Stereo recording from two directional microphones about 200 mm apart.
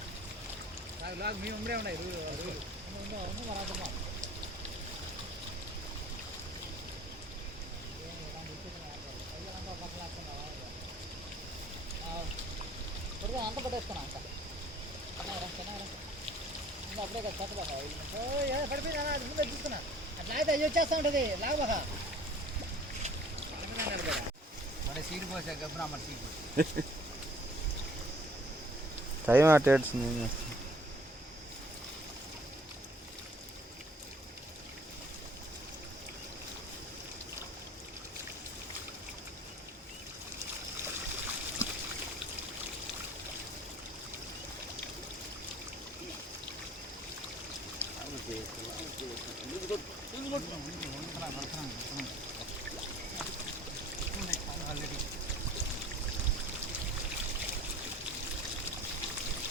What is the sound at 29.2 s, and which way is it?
Speech, 10° right (ahead or behind).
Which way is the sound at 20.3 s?
45° right (ahead or behind).